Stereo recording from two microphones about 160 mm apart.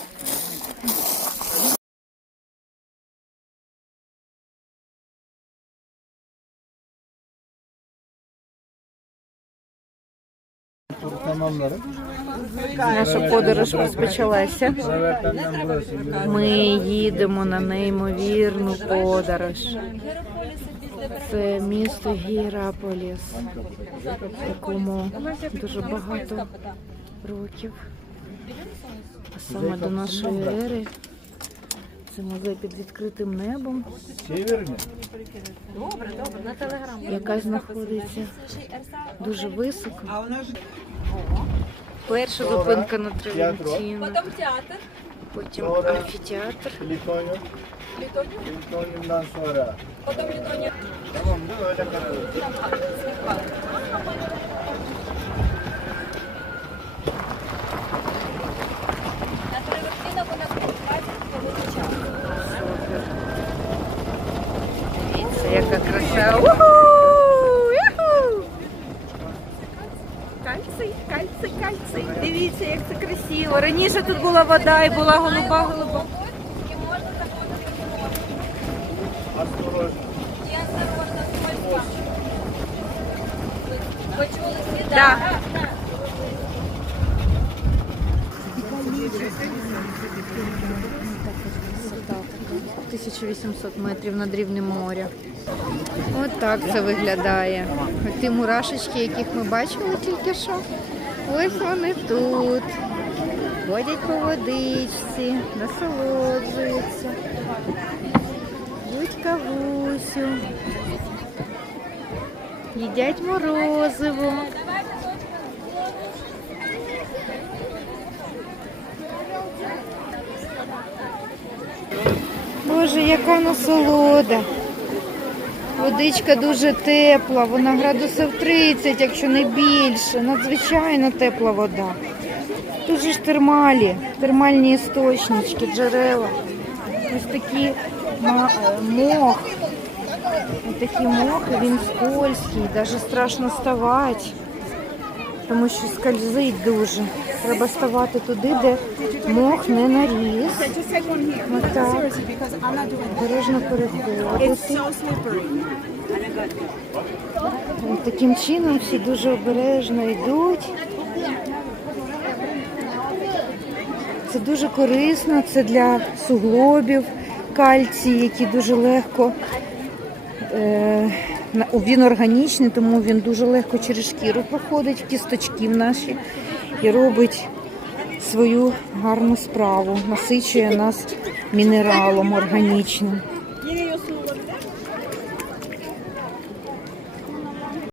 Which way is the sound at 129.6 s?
45° left (ahead or behind).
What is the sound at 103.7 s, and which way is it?
Speech, 10° right (ahead or behind).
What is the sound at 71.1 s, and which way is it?
Speech, 10° right (ahead or behind).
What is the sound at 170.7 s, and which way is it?
Speech, 15° right (ahead or behind).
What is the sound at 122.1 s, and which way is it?
Speech, 60° right (ahead or behind).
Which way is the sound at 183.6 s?
65° right (ahead or behind).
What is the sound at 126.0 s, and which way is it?
Speech, 5° right (ahead or behind).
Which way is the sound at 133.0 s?
10° right (ahead or behind).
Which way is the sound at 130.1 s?
10° right (ahead or behind).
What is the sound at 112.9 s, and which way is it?
Speech, 5° right (ahead or behind).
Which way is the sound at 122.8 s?
15° right (ahead or behind).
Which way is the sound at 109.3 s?
15° right (ahead or behind).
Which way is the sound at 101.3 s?
Centre (ahead or behind).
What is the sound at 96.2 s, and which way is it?
Speech, 5° left (ahead or behind).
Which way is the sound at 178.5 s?
15° right (ahead or behind).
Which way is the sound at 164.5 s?
5° right (ahead or behind).